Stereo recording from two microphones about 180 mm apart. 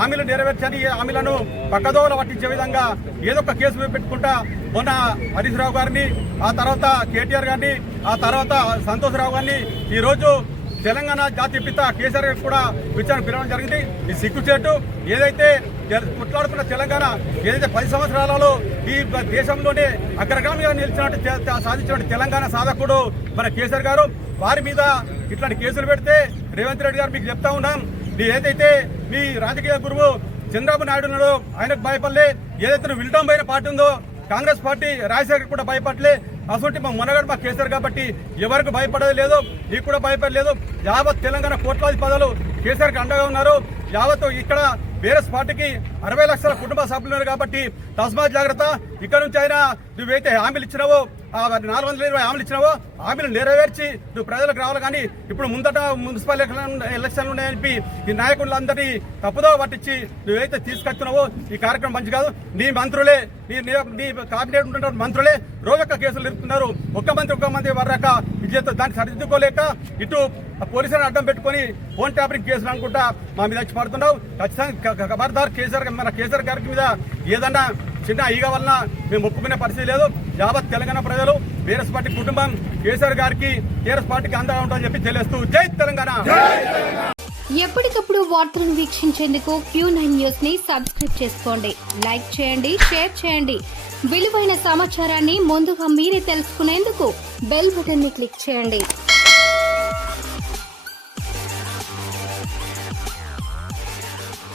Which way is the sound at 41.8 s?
10° right (ahead or behind).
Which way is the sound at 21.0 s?
10° right (ahead or behind).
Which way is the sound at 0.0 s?
10° right (ahead or behind).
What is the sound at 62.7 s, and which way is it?
A man's voice, 10° right (ahead or behind).